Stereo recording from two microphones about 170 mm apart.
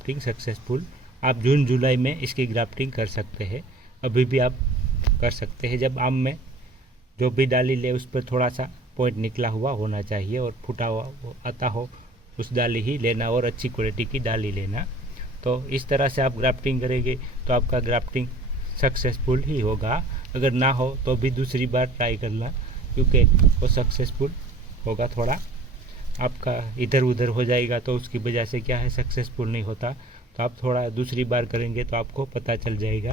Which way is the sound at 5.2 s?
65° right (ahead or behind).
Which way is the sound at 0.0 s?
55° right (ahead or behind).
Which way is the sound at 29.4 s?
40° right (ahead or behind).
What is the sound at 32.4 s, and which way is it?
Speech, 55° right (ahead or behind).